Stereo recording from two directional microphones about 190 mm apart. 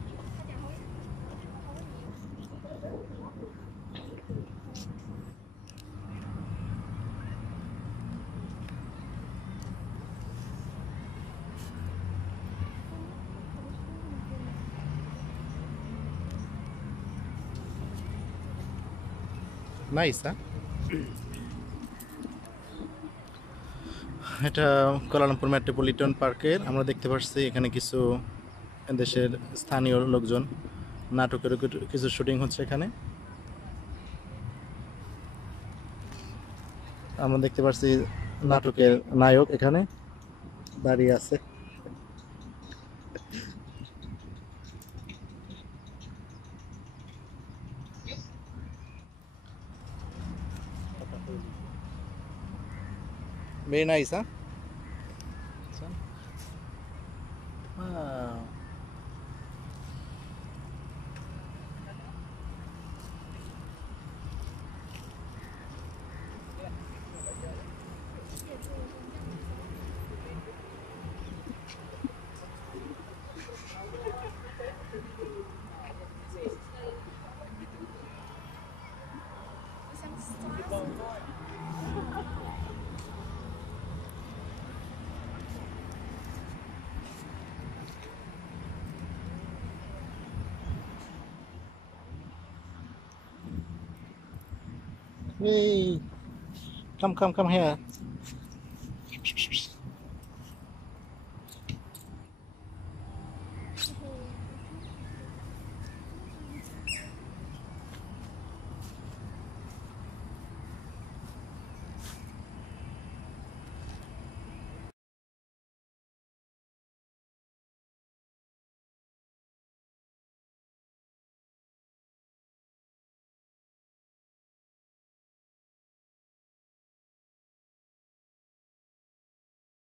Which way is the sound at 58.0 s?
Centre (ahead or behind).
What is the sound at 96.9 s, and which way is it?
Speech, 5° right (ahead or behind).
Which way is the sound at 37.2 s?
20° left (ahead or behind).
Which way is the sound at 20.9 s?
55° left (ahead or behind).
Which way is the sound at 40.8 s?
45° left (ahead or behind).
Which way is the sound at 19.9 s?
10° right (ahead or behind).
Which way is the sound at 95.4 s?
25° right (ahead or behind).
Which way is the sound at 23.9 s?
Centre (ahead or behind).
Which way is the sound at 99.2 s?
Centre (ahead or behind).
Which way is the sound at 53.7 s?
Centre (ahead or behind).